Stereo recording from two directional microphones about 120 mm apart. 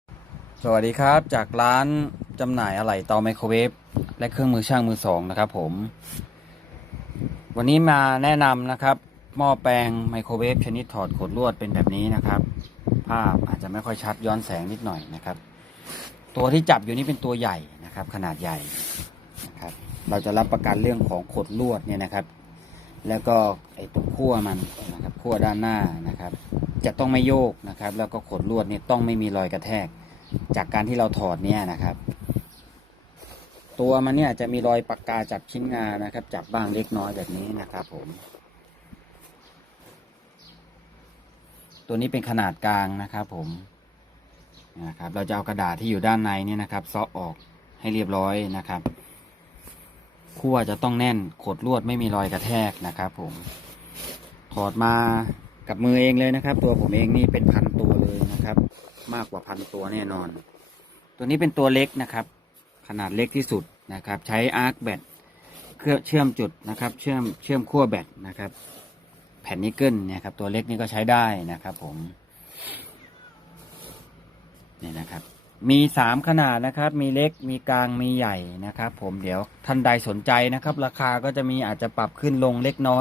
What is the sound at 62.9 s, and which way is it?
Speech, 10° right (ahead or behind).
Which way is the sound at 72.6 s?
15° right (ahead or behind).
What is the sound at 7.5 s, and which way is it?
Speech, 5° right (ahead or behind).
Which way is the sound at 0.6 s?
10° left (ahead or behind).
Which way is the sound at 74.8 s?
Centre (ahead or behind).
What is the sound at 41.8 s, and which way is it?
Speech, 10° left (ahead or behind).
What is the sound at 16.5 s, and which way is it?
Speech, centre (ahead or behind).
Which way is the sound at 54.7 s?
25° right (ahead or behind).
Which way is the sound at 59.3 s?
15° right (ahead or behind).